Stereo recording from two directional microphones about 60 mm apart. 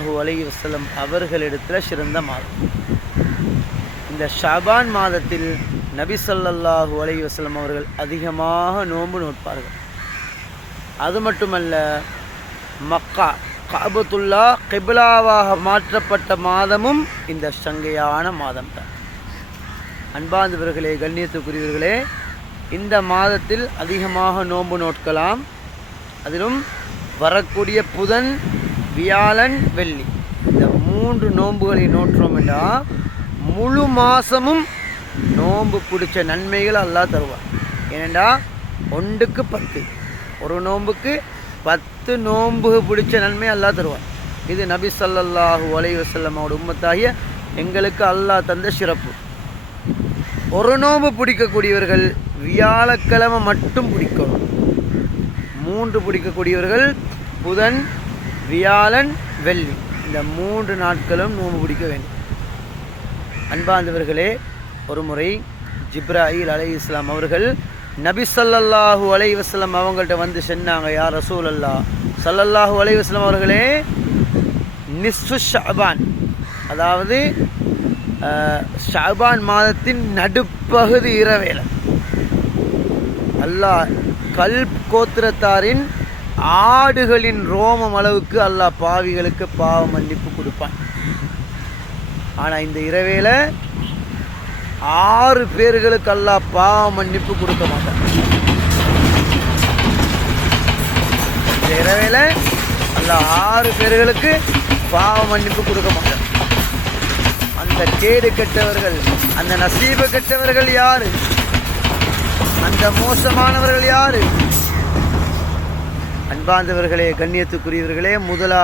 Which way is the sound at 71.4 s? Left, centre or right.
Left.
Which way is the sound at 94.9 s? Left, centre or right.
Left.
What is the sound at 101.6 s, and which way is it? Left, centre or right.
Speech, left.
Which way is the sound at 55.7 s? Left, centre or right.
Left.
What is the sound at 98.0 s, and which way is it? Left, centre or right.
Vehicle, left.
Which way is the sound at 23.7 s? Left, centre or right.
Left.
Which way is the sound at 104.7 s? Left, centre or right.
Left.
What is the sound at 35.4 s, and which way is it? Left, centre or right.
Speech, left.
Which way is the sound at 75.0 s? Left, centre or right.
Left.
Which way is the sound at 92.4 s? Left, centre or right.
Left.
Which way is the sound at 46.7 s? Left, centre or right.
Left.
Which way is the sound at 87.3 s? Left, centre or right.
Left.